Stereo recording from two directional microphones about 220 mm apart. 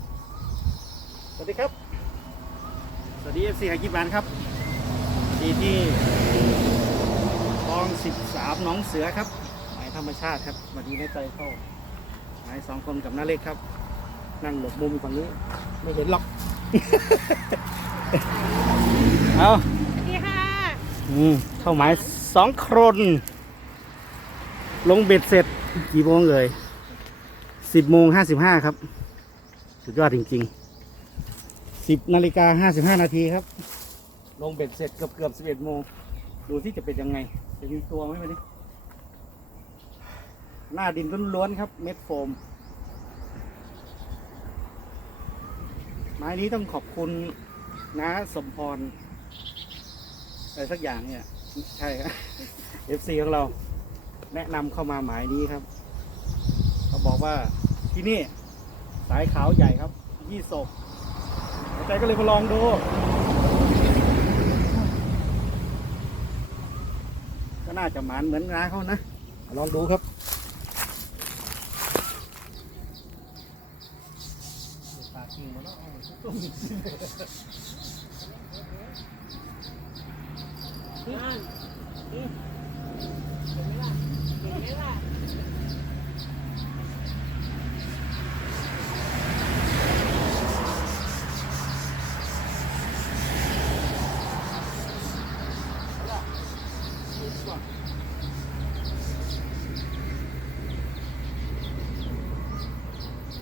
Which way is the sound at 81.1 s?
25° right (ahead or behind).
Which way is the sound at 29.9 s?
15° left (ahead or behind).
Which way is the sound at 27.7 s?
15° left (ahead or behind).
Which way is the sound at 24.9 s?
5° left (ahead or behind).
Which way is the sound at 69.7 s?
25° left (ahead or behind).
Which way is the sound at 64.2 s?
45° right (ahead or behind).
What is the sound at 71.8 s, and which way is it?
Walk, 10° right (ahead or behind).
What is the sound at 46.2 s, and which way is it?
Speech, 10° left (ahead or behind).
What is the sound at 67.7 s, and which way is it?
Speech, 10° left (ahead or behind).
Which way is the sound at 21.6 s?
5° left (ahead or behind).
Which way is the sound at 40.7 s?
15° left (ahead or behind).